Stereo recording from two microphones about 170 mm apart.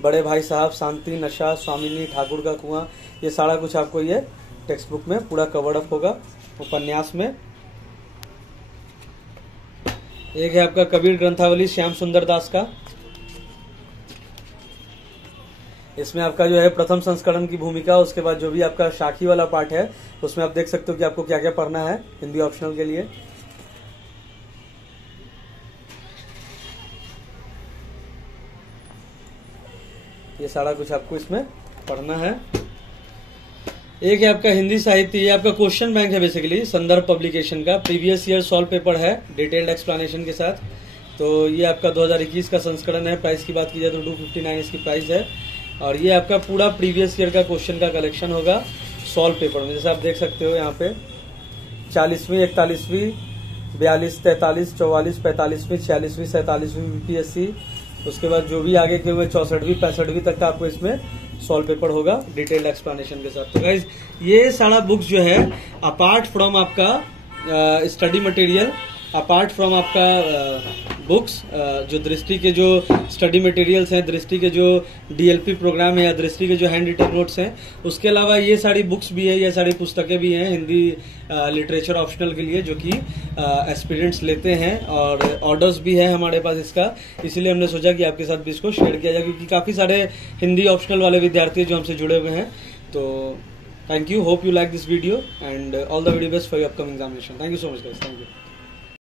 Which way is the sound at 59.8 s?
25° right (ahead or behind).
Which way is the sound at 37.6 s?
45° right (ahead or behind).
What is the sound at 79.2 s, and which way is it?
Speech, 70° right (ahead or behind).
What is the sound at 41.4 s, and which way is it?
A man's voice, 45° right (ahead or behind).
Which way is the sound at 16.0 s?
20° right (ahead or behind).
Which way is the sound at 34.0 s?
55° right (ahead or behind).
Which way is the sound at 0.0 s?
25° right (ahead or behind).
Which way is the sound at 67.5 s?
60° right (ahead or behind).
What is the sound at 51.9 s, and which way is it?
A man's voice, 20° right (ahead or behind).